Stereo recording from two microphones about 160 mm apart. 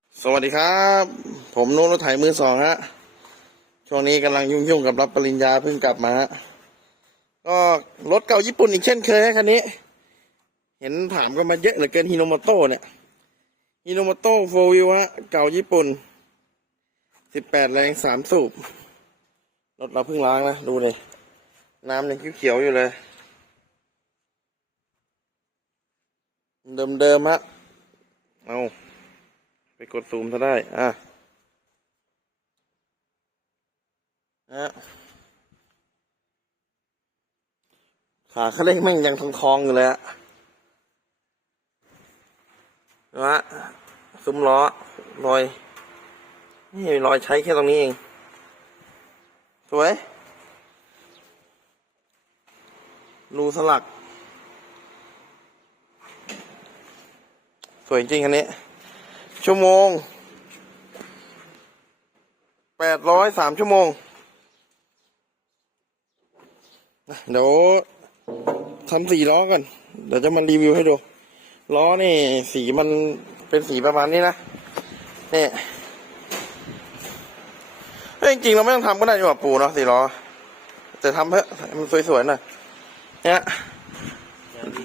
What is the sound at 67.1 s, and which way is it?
A man's voice, 65° right (ahead or behind).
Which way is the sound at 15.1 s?
45° right (ahead or behind).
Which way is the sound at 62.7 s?
5° left (ahead or behind).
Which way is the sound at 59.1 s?
5° left (ahead or behind).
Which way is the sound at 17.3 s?
60° right (ahead or behind).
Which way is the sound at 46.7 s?
10° right (ahead or behind).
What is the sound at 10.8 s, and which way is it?
Speech, 65° right (ahead or behind).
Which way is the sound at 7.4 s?
25° right (ahead or behind).